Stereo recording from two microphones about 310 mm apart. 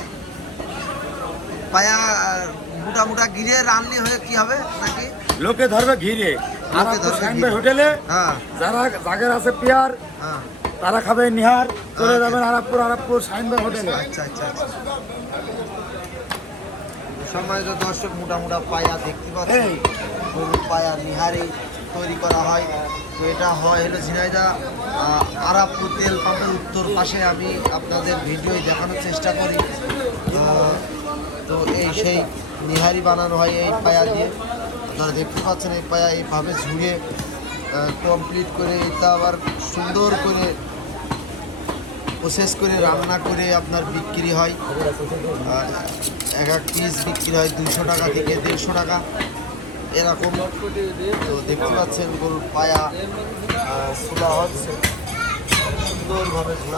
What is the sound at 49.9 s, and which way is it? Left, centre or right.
Speech, centre.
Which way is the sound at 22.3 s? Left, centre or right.
Centre.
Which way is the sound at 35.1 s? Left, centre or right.
Centre.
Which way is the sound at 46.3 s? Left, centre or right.
Centre.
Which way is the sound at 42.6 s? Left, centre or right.
Centre.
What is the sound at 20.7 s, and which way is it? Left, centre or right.
Speech, centre.